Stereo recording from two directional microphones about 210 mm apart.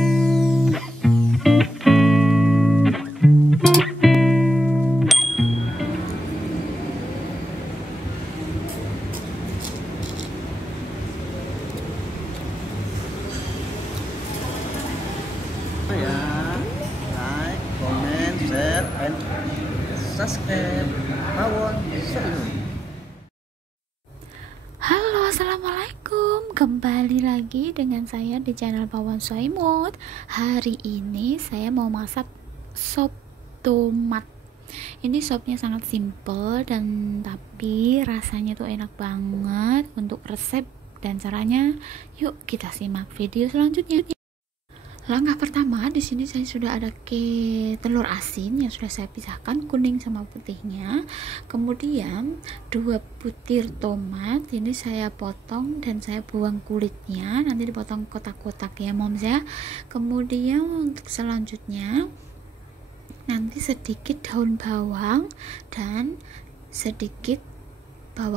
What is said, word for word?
Subscribe Pawon Selu. Halo, assalamualaikum. Kembali lagi dengan saya di channel Pawon Soimut. Hari ini saya mau masak sop tomat. Ini sopnya sangat simple dan tapi rasanya tuh enak banget. Untuk resep dan caranya, yuk kita simak video selanjutnya. Langkah pertama, di sini saya sudah ada ke telur asin yang sudah saya pisahkan kuning sama putihnya. Kemudian dua butir tomat ini saya potong dan saya buang kulitnya, nanti dipotong kotak-kotak ya moms ya. Kemudian untuk selanjutnya nanti sedikit daun bawang dan sedikit bawang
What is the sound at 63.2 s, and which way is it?
Speech, 30° right (ahead or behind).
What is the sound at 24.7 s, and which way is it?
Gasp, 35° right (ahead or behind).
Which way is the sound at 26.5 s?
35° right (ahead or behind).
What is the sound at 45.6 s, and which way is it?
A woman's voice, 30° right (ahead or behind).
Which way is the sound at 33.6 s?
40° right (ahead or behind).